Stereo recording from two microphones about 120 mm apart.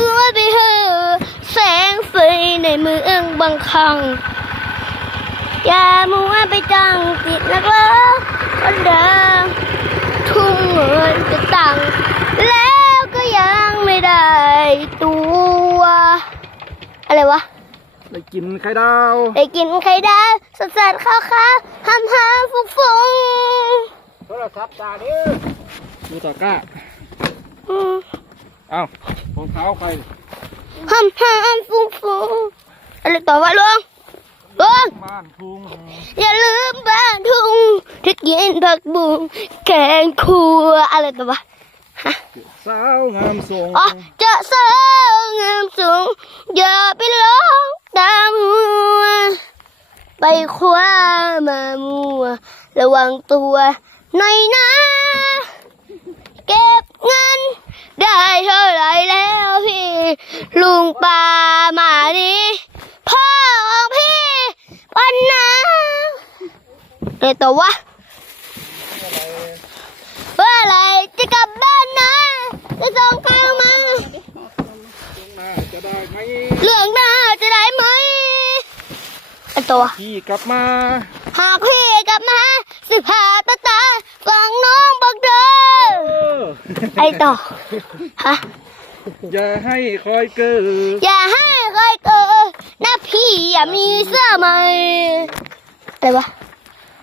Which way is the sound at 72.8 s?
50° left (ahead or behind).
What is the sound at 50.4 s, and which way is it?
Child singing, 15° left (ahead or behind).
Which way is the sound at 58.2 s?
Centre (ahead or behind).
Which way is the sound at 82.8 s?
25° right (ahead or behind).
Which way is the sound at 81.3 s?
20° right (ahead or behind).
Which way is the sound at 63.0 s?
10° right (ahead or behind).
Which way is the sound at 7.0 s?
25° left (ahead or behind).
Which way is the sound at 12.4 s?
15° left (ahead or behind).